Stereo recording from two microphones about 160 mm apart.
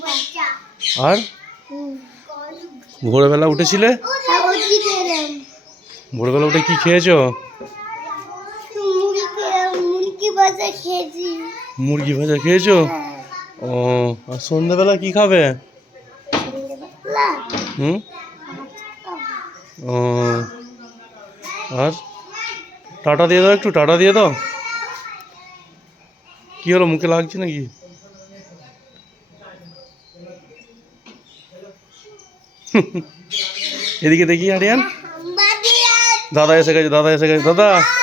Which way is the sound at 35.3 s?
30° right (ahead or behind).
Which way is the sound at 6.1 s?
Centre (ahead or behind).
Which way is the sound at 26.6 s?
10° right (ahead or behind).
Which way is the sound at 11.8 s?
10° right (ahead or behind).